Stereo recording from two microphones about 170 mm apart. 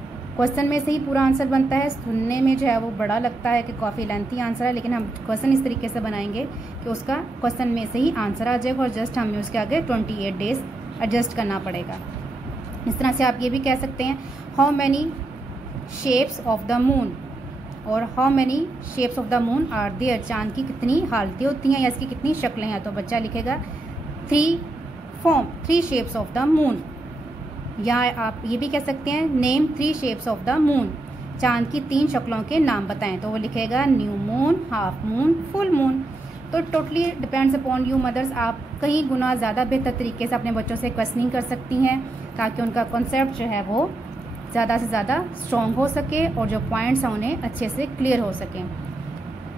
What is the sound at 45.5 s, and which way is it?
A woman's voice, 10° left (ahead or behind).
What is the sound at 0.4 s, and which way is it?
A woman's voice, 15° left (ahead or behind).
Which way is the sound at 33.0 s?
5° right (ahead or behind).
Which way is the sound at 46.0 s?
10° right (ahead or behind).